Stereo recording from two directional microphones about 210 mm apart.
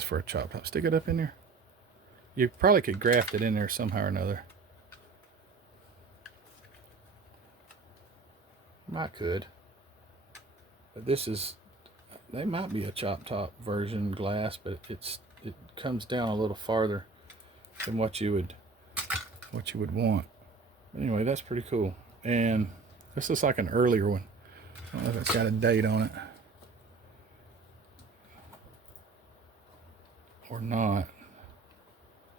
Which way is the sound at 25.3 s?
55° right (ahead or behind).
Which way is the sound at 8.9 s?
20° right (ahead or behind).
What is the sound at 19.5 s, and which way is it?
Speech, 55° right (ahead or behind).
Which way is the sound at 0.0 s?
50° right (ahead or behind).